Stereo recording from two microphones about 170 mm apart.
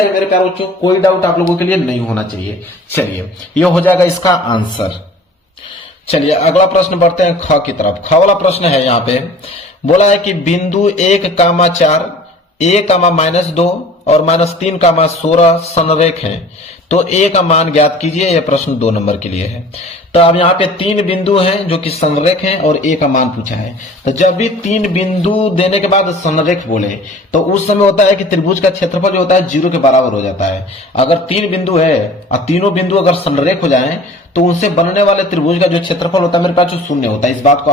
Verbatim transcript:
मेरे प्यारे बच्चों, कोई डाउट आप लोगों के लिए नहीं होना चाहिए। चलिए ये हो जाएगा इसका आंसर। चलिए अगला प्रश्न बढ़ते हैं ख की तरफ। ख वाला प्रश्न है, यहाँ पे बोला है कि बिंदु एक कामा चार, ए कामा माइनस दो और माइनस तीन कामा सोलह संरेख है, तो ए का मान ज्ञात कीजिए। यह प्रश्न दो नंबर के लिए है। तो अब यहाँ पे तीन बिंदु हैं जो कि संरेख हैं और ए का मान पूछा है। तो जब भी तीन बिंदु देने के बाद संरेख बोले तो उस समय होता है कि त्रिभुज का क्षेत्रफल जो होता है जीरो के बराबर हो जाता है। अगर तीन बिंदु है और तीनों बिंदु अगर संरेख हो जाए तो उनसे बनने वाले त्रिभुज का जो क्षेत्रफल होता है मेरे पास जो शून्य होता है। इस बात को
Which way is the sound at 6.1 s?
40° left (ahead or behind).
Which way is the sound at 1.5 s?
10° left (ahead or behind).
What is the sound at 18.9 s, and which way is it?
Speech, 40° left (ahead or behind).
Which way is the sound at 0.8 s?
20° left (ahead or behind).